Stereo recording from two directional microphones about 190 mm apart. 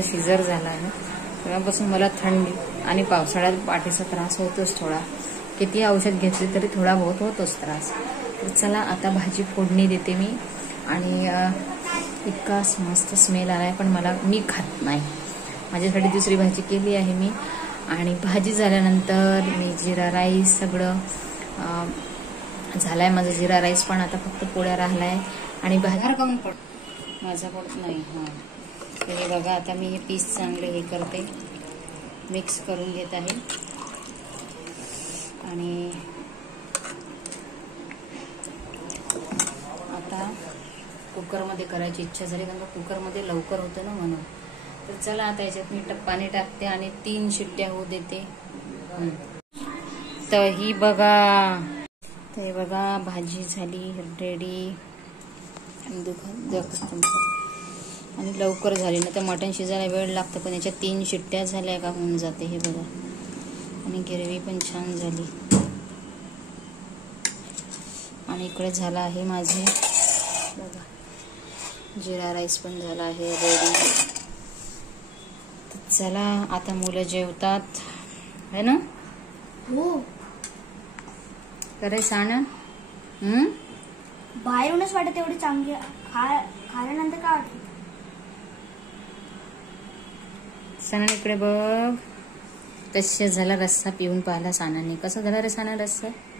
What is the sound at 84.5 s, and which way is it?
Speech, centre (ahead or behind).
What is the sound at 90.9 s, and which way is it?
A woman's voice, 10° left (ahead or behind).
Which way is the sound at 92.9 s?
20° left (ahead or behind).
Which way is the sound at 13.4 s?
5° left (ahead or behind).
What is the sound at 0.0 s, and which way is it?
Speech, 10° left (ahead or behind).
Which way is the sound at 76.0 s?
10° left (ahead or behind).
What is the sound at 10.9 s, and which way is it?
Speech, 15° left (ahead or behind).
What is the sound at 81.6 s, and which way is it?
Speech, 15° left (ahead or behind).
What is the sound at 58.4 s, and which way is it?
Speech, centre (ahead or behind).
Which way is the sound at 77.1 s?
5° left (ahead or behind).